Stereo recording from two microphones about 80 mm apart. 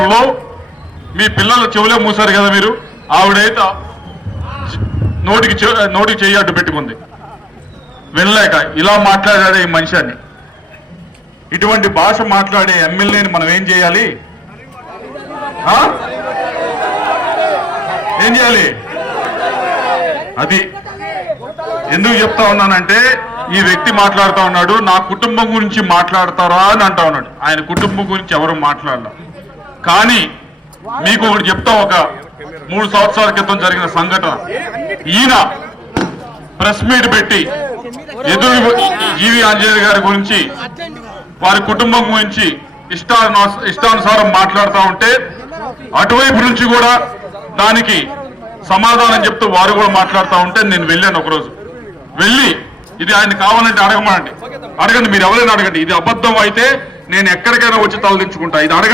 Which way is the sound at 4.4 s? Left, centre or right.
Centre.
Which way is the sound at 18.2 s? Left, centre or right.
Left.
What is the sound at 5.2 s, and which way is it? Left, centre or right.
A man's voice, centre.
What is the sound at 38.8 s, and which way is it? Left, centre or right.
Speech, centre.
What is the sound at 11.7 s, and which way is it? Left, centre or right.
A man's voice, left.